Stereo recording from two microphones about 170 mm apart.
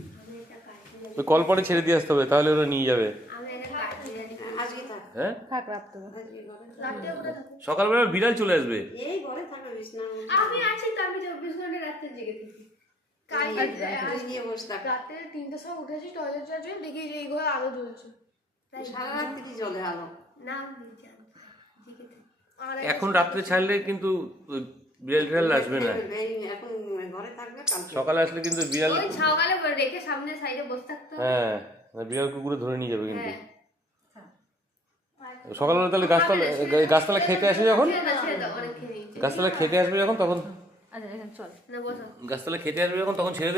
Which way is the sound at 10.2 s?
90° left.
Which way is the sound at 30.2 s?
65° left (ahead or behind).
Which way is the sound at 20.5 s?
90° left.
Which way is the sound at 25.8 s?
20° left (ahead or behind).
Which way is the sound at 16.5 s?
70° left (ahead or behind).